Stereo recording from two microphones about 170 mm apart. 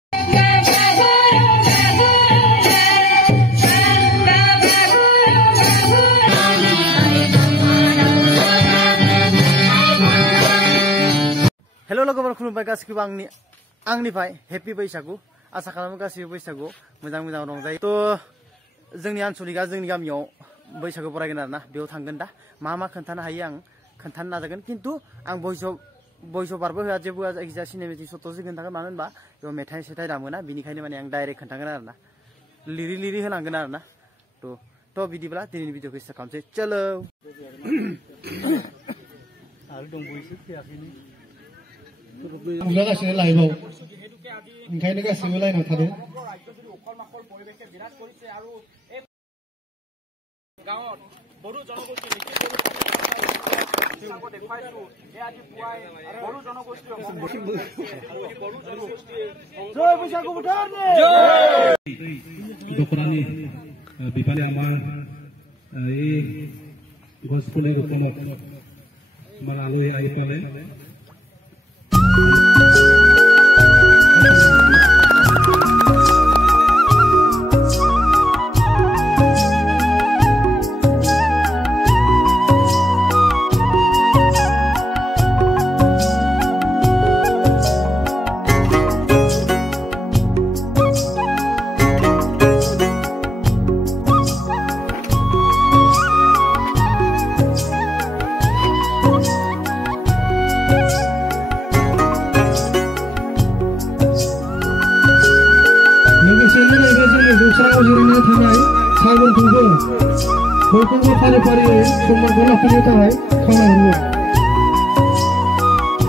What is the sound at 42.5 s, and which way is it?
Speech, 30° right (ahead or behind).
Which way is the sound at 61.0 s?
35° right (ahead or behind).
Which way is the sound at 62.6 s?
55° left (ahead or behind).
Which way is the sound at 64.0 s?
40° left (ahead or behind).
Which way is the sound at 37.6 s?
75° right (ahead or behind).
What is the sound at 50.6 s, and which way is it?
Speech, 30° right (ahead or behind).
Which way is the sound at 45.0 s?
25° right (ahead or behind).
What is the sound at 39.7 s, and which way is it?
Speech, 65° left (ahead or behind).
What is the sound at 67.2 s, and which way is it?
Speech, 55° left (ahead or behind).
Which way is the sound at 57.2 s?
75° right (ahead or behind).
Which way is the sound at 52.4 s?
30° left (ahead or behind).